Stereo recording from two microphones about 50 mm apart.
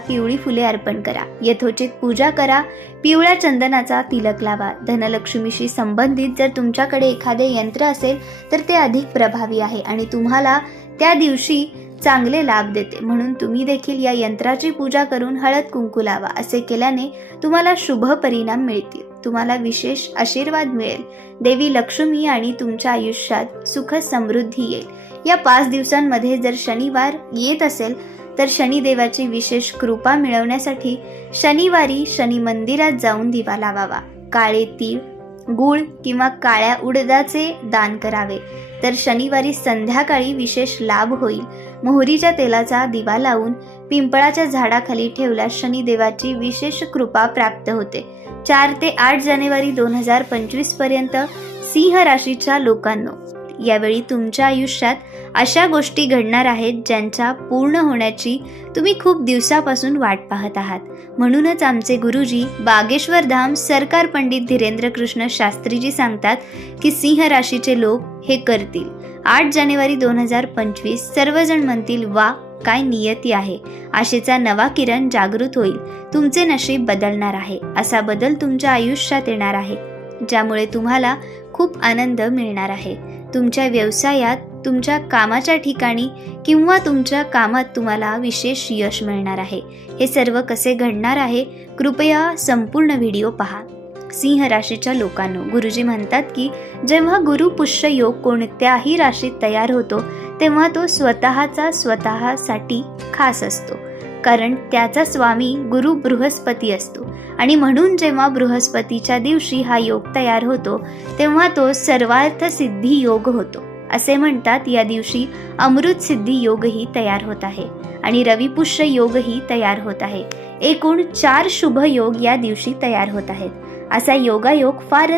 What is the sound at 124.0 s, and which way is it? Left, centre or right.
A woman's voice, right.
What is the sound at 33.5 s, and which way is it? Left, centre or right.
A woman's voice, right.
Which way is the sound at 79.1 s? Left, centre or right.
Centre.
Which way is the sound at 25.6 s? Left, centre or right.
Right.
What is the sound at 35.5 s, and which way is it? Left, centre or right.
A woman's voice, right.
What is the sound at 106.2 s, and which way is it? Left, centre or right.
Speech, right.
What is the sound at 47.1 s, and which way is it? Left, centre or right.
A woman's voice, right.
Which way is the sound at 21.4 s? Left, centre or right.
Right.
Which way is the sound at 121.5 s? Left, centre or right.
Centre.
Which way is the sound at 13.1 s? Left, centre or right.
Right.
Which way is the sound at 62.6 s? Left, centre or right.
Centre.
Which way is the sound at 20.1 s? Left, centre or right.
Right.